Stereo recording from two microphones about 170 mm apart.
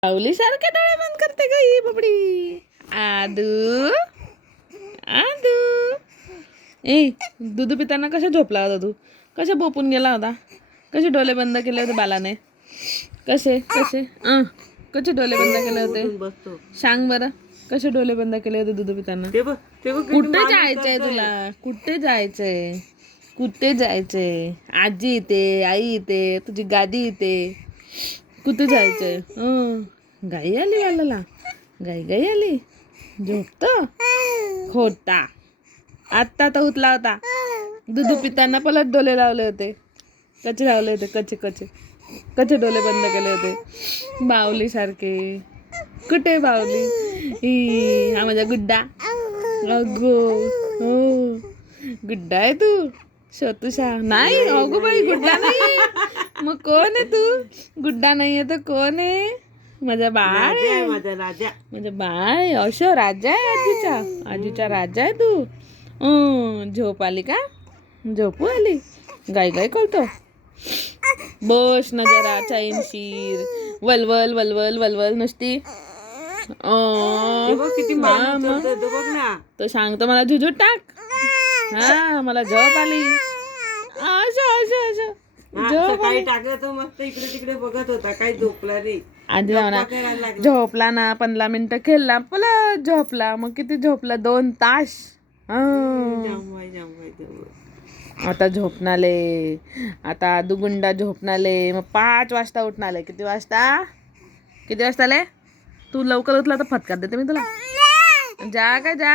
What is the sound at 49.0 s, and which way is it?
Babbling, 25° right (ahead or behind).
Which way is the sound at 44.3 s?
55° right (ahead or behind).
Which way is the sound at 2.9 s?
40° right (ahead or behind).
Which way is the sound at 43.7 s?
70° right (ahead or behind).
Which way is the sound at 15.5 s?
65° right (ahead or behind).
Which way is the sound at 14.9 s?
75° right (ahead or behind).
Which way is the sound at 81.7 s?
30° right (ahead or behind).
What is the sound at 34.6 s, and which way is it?
Speech, 40° right (ahead or behind).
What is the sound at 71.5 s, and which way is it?
A child's voice, 45° right (ahead or behind).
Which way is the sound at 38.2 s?
50° right (ahead or behind).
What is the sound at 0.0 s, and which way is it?
A woman's voice, 45° right (ahead or behind).